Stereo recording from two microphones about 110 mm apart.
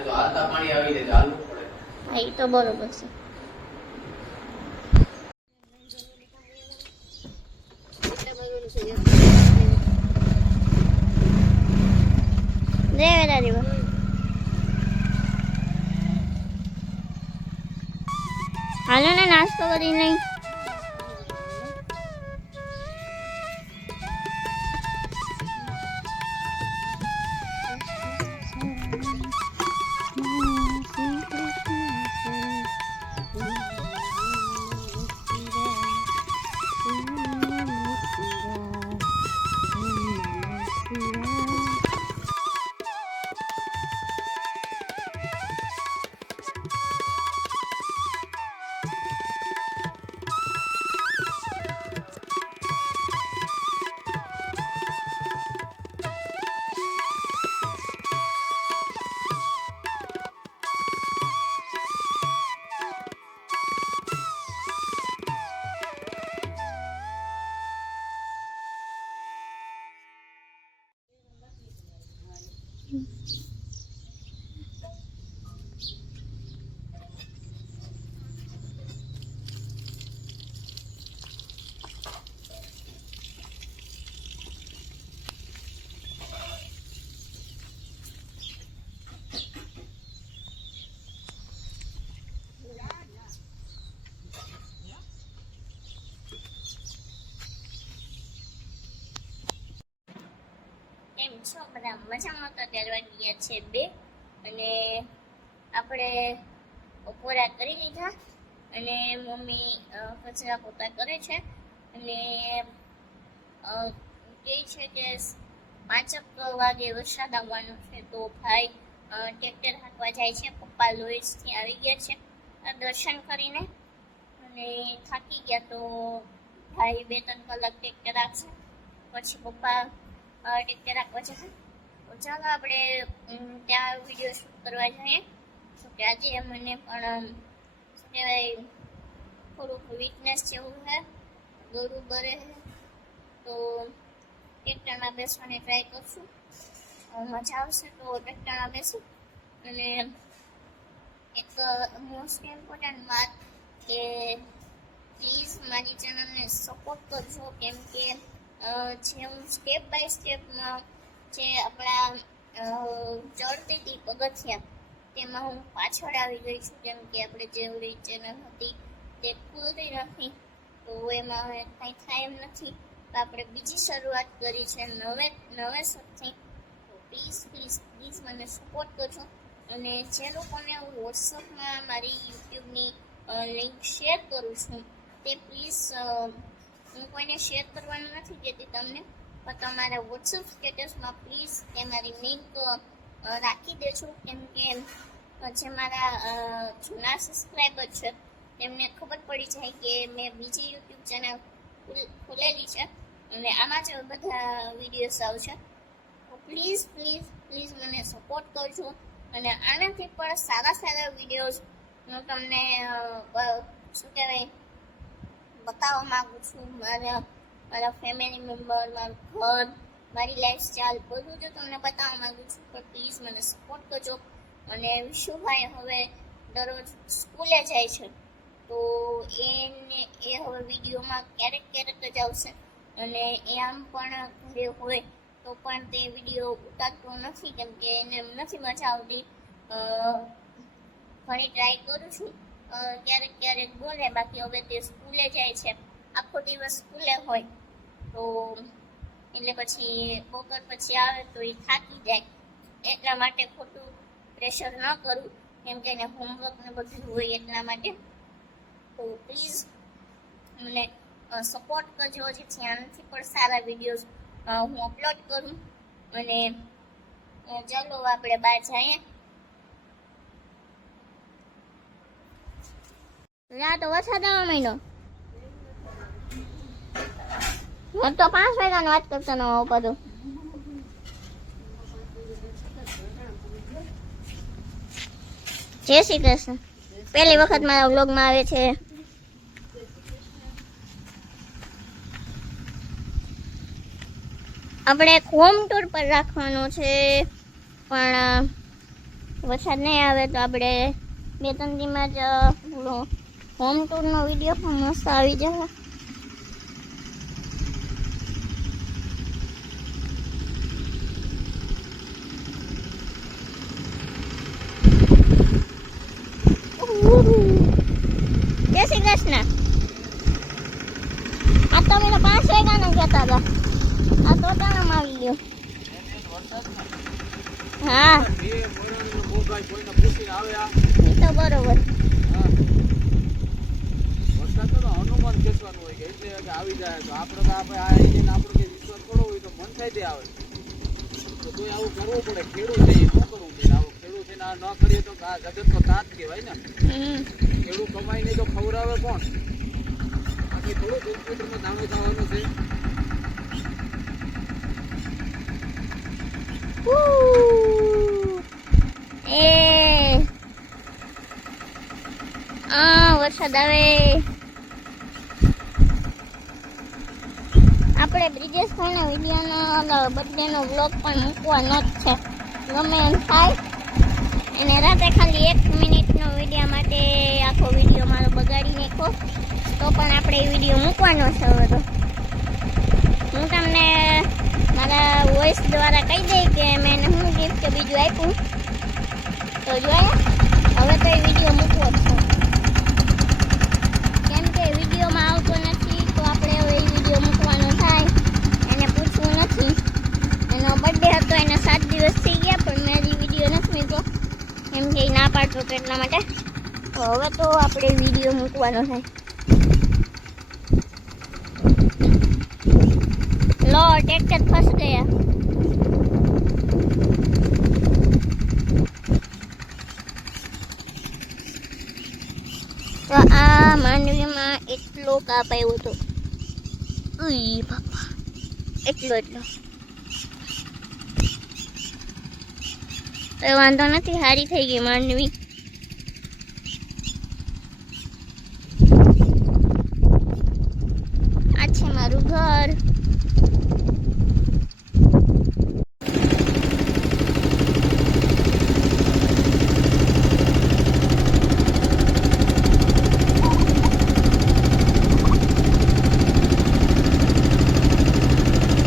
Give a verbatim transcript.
તો હાલતા પાણી આવી જાય ચાલવું પડે. હા એ તો બરોબર છે. હાલો ને નાસ્તો કરી લઈ. છો બધા મજામાં? તો અત્યારે વાગ્યા છે બે અને આપણે બપોરા કરી લીધા અને મમ્મી કચરા પોતા કરે છે અને કહે છે કે પાંચક વાગે વરસાદ આવવાનો છે. તો ભાઈ ટ્રેક્ટર હાંકવા જાય છે. પપ્પા લોહીસથી આવી ગયા છે દર્શન કરીને અને થાકી ગયા. તો ભાઈ બે ત્રણ કલાક ટ્રેક્ટર હાંકશે પછી પપ્પા ટ્રેક્ટર રાખવા જશે. તો ચાલો આપણે ત્યાં વિડીયો શૂટ કરવા જઈએ. તો કે આજે મને પણ શું કહેવાય થોડુંક વીકનેસ જેવું છે, ગળું બરે છે. તો ટ્રેક્ટરમાં બેસવાની ટ્રાય કરશું. મજા આવશે તો ટ્રેક્ટરમાં બેસું. અને એક મોસ્ટ ઇમ્પોર્ટન્ટ વાત કે પ્લીઝ મારી ચેનલને સપોર્ટ કરજો, કેમ કે જે હું સ્ટેપ બાય સ્ટેપમાં જે આપણા ચડતી હતી પગથિયા તેમાં હું પાછળ આવી ગઈ છું, કેમ કે આપણે જે ઓલી ચેનલ હતી તે ખુલતી નથી. તો એમાં હવે કંઈ થાય એમ નથી. તો આપણે બીજી શરૂઆત કરી છે નવે નવેસરથી. તો પ્લીઝ પ્લીઝ પ્લીઝ મને સપોર્ટ કરજો. અને જે લોકોને હું વોટ્સઅપમાં મારી યુટ્યુબની લિંક શેર કરું છું તે પ્લીઝ, હું કોઈને શેર કરવાનું નથી કહેતી તમને, પણ તમારા વોટ્સઅપ સ્ટેટસમાં પ્લીઝ એ મારી લિંક રાખી દેજો, કેમ કે જે મારા જૂના સબસ્ક્રાઈબર છે તેમને ખબર પડી જાય કે મેં બીજી યુટ્યુબ ચેનલ ખોલેલી છે અને આમાં જ બધા વિડીયોઝ આવશે. તો પ્લીઝ પ્લીઝ પ્લીઝ મને સપોર્ટ કરજો અને આનાથી પણ સારા સારા વિડીયોઝ હું તમને શું કહેવાય બતાવવા માગું છું. મારા મારા ફેમિલી મેમ્બર, મારું ઘર, મારી લાઈફસ્ટાઈલ બધું જો તમને બતાવવા માગું છું. તો પ્લીઝ મને સપોર્ટ કરજો. અને વિશુભાઈ હવે દરરોજ સ્કૂલે જાય છે તો એને એ હવે વિડીયોમાં ક્યારેક ક્યારેક જ આવશે અને એ આમ પણ ઘરે હોય તો પણ તે વિડીયો ઉતારતો નથી, કેમ કે એને એમ નથી મજા આવતી ઘણી ટ્રાય કરું છું, ક્યારેક ક્યારેક બોલે, બાકી હવે તે સ્કૂલે જાય છે, આખો દિવસ સ્કૂલે હોય તો એટલે પછી બપોર પછી આવે તો એ થાકી જાય, એટલા માટે ખોટું પ્રેશર ન કરું, કેમ કે એને હોમવર્ક ને બધું હોય એટલા માટે. તો પ્લીઝ મને સપોર્ટ કરજો, જેથી આનાથી પણ સારા વિડીયોઝ હું અપલોડ કરું. અને ચાલો આપણે બહાર જઈએ. ના તો વરસાદ આવવા માંડ્યો. હું તો પાંચ વાગ્યાની વાત કરતો ન બધું. જય શ્રી કૃષ્ણ. પહેલી વખત મારા વ્લોગમાં આવે છે. આપણે હોમ ટૂર પર રાખવાનું છે, પણ વરસાદ નહીં આવે તો આપણે બે ત્રણ દીમાં જ હોમ ટૂરનો વિડીયો પણ મસ્ત આવી જશે. જય શ્રી કૃષ્ણ. આ તો મને પાંચ વાગ્યાના કહેતા હતા, આ તો તારામાં આવી ગયો. હા એ તો બરોબર. હનુમાન કેસવાનું હોય કે એટલે આવી જાય તો આપણે તો આપણે આ આવીને આપણો કે વિશ્વાસ પડો હોય તો મન થાય તે આવે તો કોઈ આવું કરવું પડે. ખેડૂત છે શું કરવું પડે? આવું ખેડૂત છે ના ન કરીએ તો આ જગત તો તાત કહેવાય ને. ખેડૂત કમાઈ નહીં તો ખવડાવે કોણ? બાકી થોડું કોમ્પ્યુટરમાં દાણો થવાનું છે. એ આ વરસાદ આવે. આપણે બ્રિજેશ ભાઈના વિડીયોનો બર્થડેનો વ્લોગ પણ મૂકવાનો જ છે, ગમે એમ થાય. અને રાતે ખાલી એક મિનિટનો વિડીયો માટે આખો વિડીયો મારો બગાડી નાખો તો પણ આપણે એ વિડીયો મૂકવાનો છે. હવે તો હું તમને મારા વોઇસ દ્વારા કહી દઈ કે મેં હું ગિફ્ટ બીજું આપ્યું તો જોયા. હવે તો એ વિડીયો મૂકવો જ છે, કેમ કે વિડીયોમાં આવતો નથી તો આપણે હવે એ વિડીયો મૂકવાનો થાય. એને પૂછવું નથી. એનો બર્થડે હતો, એને સાત દિવસ થઈ ગયા, પણ મેં હજી વિડીયો નથી મૂક્યો કેમ કે એ ના પાડતો હતો એટલા માટે. તો હવે તો આપણે વિડીયો મૂકવાનો થાય. લો ટ્રેક્ટર ફસ ગયા. તો આ માંડવીમાં એટલો કાપ આવ્યો હતો. ઉઈ બાપા, એટલો એટલો. તો વાંધો નથી, સારી થઈ ગઈ માંડવી. આ છે મારું ઘર.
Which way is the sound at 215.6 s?
25° left (ahead or behind).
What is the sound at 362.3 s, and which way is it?
Vehicle, 5° left (ahead or behind).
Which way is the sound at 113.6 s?
20° left (ahead or behind).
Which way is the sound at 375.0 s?
10° left (ahead or behind).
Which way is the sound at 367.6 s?
15° left (ahead or behind).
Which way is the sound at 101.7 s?
15° left (ahead or behind).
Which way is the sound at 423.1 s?
Centre (ahead or behind).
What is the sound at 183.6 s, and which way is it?
A child's voice, 20° left (ahead or behind).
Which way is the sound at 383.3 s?
10° left (ahead or behind).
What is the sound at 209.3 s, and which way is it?
Speech, 20° left (ahead or behind).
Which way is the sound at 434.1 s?
5° left (ahead or behind).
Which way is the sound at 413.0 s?
Centre (ahead or behind).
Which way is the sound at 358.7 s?
5° left (ahead or behind).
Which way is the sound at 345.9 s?
10° left (ahead or behind).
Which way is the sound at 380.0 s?
20° left (ahead or behind).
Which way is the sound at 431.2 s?
15° left (ahead or behind).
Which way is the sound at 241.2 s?
25° left (ahead or behind).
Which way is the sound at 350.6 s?
Centre (ahead or behind).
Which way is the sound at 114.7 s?
20° left (ahead or behind).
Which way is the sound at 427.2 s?
5° left (ahead or behind).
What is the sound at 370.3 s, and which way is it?
Speech, 35° left (ahead or behind).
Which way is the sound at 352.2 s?
Centre (ahead or behind).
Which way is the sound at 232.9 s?
20° left (ahead or behind).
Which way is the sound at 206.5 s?
20° left (ahead or behind).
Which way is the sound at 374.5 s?
25° left (ahead or behind).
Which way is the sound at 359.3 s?
15° left (ahead or behind).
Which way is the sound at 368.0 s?
25° left (ahead or behind).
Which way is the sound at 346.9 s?
5° right (ahead or behind).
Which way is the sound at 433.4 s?
15° left (ahead or behind).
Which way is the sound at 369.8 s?
20° left (ahead or behind).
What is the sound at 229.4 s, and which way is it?
Child singing, 20° left (ahead or behind).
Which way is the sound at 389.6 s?
20° left (ahead or behind).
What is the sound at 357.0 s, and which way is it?
Howl, 10° left (ahead or behind).